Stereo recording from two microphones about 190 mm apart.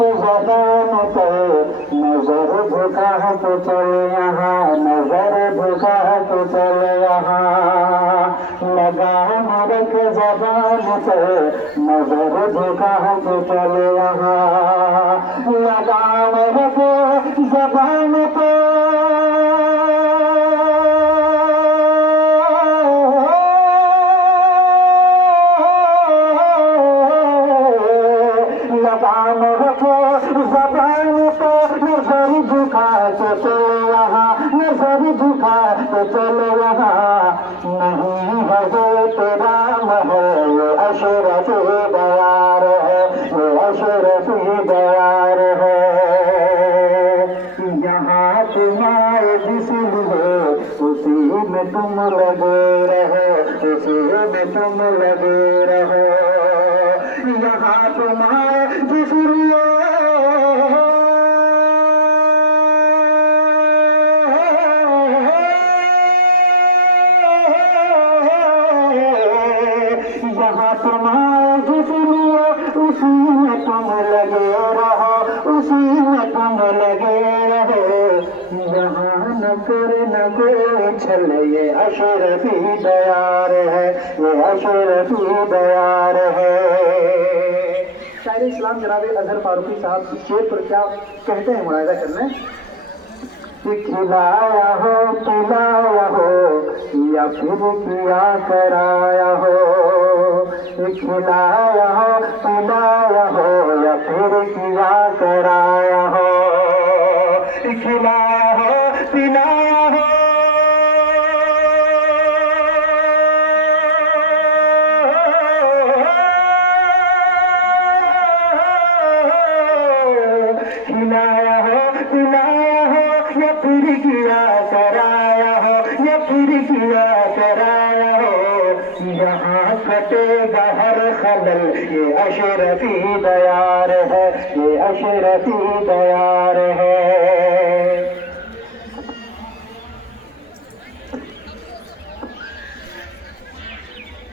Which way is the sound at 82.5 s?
30° right (ahead or behind).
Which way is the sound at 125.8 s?
55° left (ahead or behind).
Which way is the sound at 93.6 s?
20° right (ahead or behind).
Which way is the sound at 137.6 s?
20° right (ahead or behind).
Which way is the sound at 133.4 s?
Centre (ahead or behind).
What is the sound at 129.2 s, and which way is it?
A man's voice, 65° left (ahead or behind).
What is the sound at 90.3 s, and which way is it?
A man's voice, 30° right (ahead or behind).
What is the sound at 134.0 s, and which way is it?
Speech, 20° right (ahead or behind).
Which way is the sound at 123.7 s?
50° left (ahead or behind).